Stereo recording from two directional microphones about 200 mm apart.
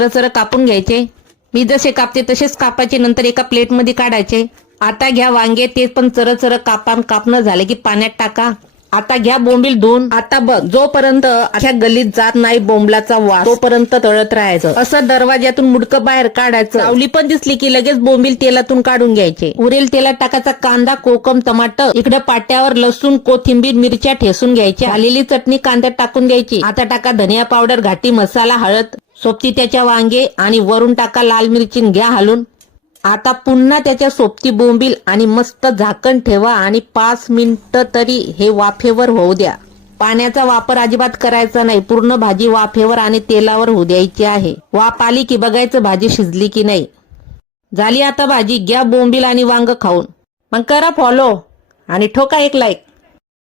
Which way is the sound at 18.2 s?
55° left (ahead or behind).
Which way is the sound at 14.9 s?
60° left (ahead or behind).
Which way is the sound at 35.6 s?
30° left (ahead or behind).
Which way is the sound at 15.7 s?
40° left (ahead or behind).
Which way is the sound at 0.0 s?
50° left (ahead or behind).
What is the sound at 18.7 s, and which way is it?
Speech, 45° left (ahead or behind).